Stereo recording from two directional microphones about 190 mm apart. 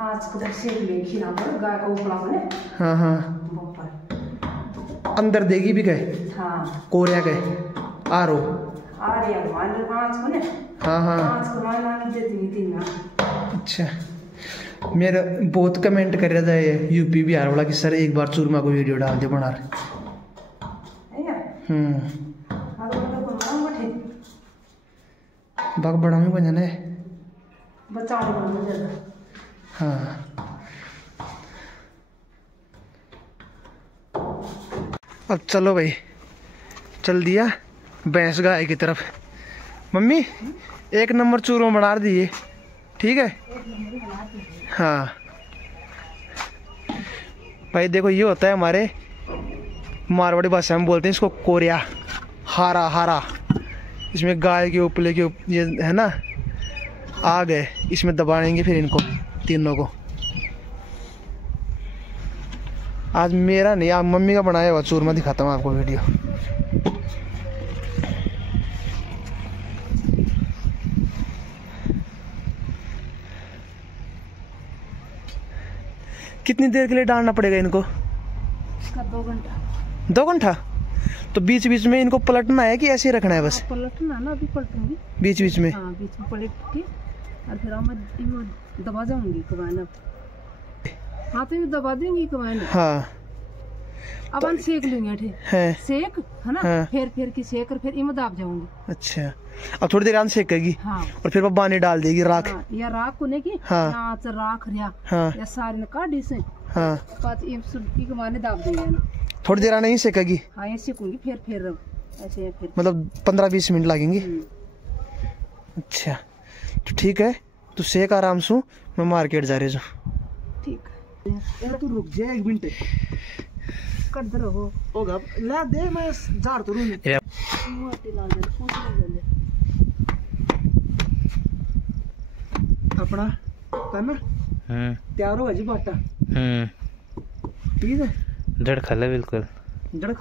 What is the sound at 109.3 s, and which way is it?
Speech, 15° right (ahead or behind).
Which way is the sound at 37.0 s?
10° right (ahead or behind).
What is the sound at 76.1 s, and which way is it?
A man's voice, 10° right (ahead or behind).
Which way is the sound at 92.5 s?
10° right (ahead or behind).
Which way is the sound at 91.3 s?
10° left (ahead or behind).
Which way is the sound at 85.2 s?
15° right (ahead or behind).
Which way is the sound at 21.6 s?
5° right (ahead or behind).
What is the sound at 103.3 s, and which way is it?
Speech, 20° right (ahead or behind).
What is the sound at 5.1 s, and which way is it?
A man's voice, centre (ahead or behind).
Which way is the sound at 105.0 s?
10° right (ahead or behind).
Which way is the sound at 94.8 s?
20° right (ahead or behind).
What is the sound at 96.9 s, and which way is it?
A woman's voice, 15° left (ahead or behind).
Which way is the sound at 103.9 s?
5° left (ahead or behind).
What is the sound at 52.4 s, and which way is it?
Speech, 20° right (ahead or behind).